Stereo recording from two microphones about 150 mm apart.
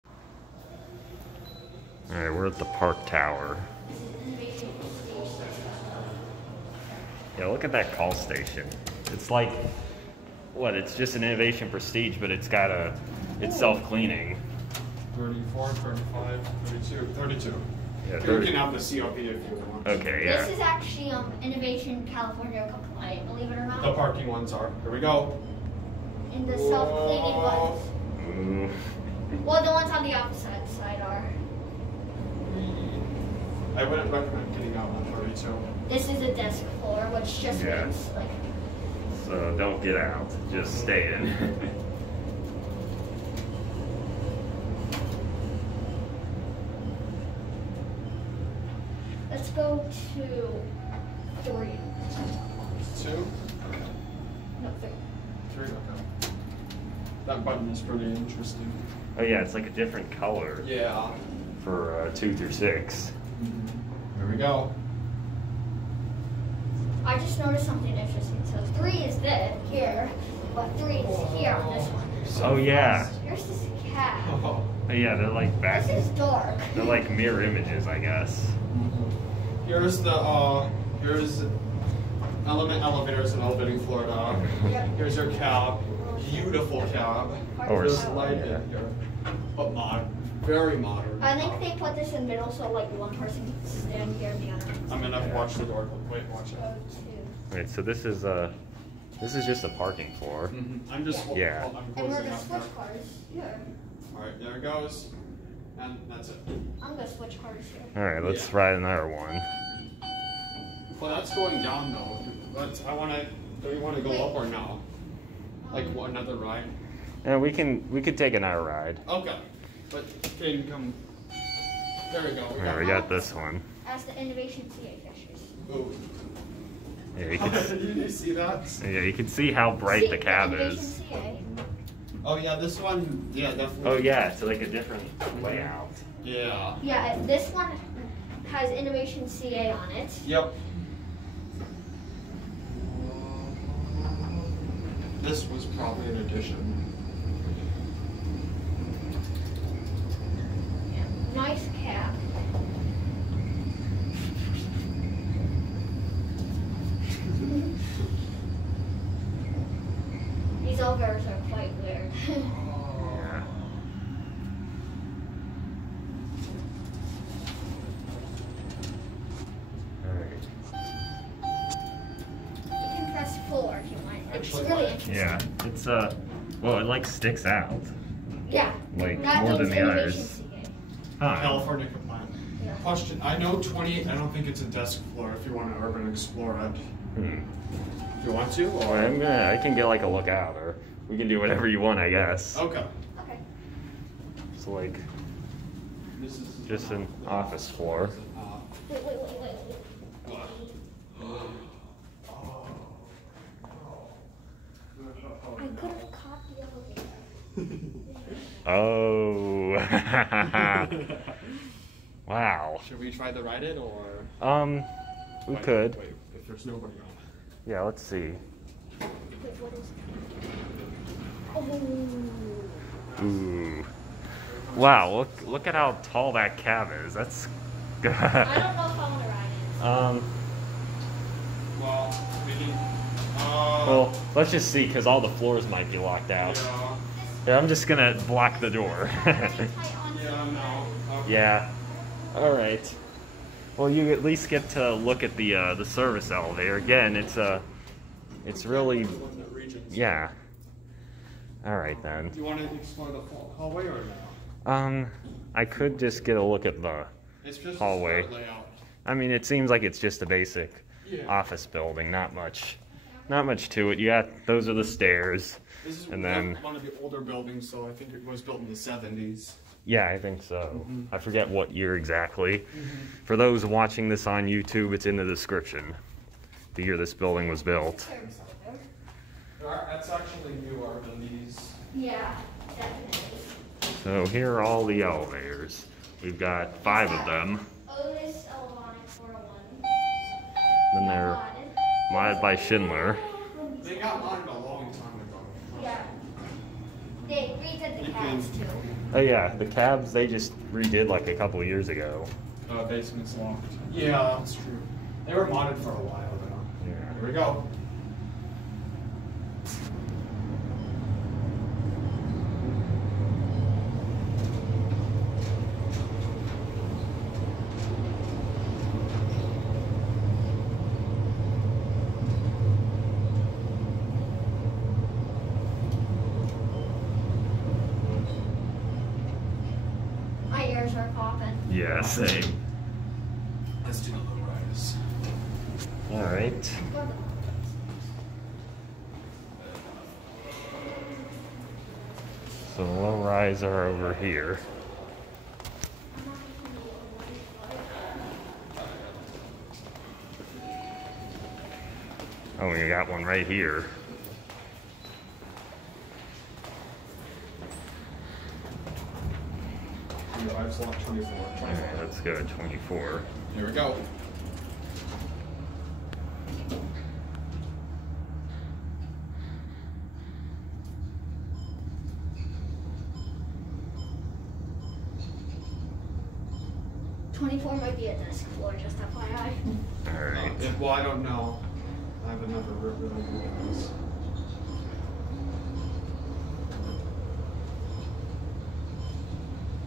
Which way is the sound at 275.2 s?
10° right (ahead or behind).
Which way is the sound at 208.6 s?
20° right (ahead or behind).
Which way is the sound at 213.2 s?
80° right.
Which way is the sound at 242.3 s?
40° right (ahead or behind).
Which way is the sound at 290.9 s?
30° right (ahead or behind).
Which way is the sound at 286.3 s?
5° right (ahead or behind).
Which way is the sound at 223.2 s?
10° right (ahead or behind).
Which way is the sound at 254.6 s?
10° right (ahead or behind).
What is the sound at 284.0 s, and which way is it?
Rub, 5° right (ahead or behind).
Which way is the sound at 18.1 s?
15° right (ahead or behind).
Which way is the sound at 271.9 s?
15° right (ahead or behind).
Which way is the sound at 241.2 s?
25° right (ahead or behind).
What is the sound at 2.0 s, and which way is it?
Speech, 5° right (ahead or behind).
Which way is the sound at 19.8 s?
15° right (ahead or behind).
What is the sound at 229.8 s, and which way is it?
Speech, 40° right (ahead or behind).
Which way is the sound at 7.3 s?
10° right (ahead or behind).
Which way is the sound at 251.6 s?
15° right (ahead or behind).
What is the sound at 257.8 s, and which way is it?
Speech, 20° right (ahead or behind).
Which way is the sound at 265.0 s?
10° right (ahead or behind).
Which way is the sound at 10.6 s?
10° right (ahead or behind).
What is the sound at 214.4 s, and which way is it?
Speech, 5° right (ahead or behind).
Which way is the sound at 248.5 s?
20° right (ahead or behind).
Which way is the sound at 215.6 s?
15° right (ahead or behind).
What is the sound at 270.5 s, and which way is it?
Speech, 40° right (ahead or behind).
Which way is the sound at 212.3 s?
Centre (ahead or behind).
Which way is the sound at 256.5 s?
35° right (ahead or behind).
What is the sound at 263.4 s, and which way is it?
Speech, 10° right (ahead or behind).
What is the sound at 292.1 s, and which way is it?
Rub, 15° right (ahead or behind).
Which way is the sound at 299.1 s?
20° right (ahead or behind).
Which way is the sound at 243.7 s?
20° right (ahead or behind).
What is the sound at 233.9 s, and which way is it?
Speech, 25° right (ahead or behind).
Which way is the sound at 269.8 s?
25° right (ahead or behind).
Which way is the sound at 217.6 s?
10° right (ahead or behind).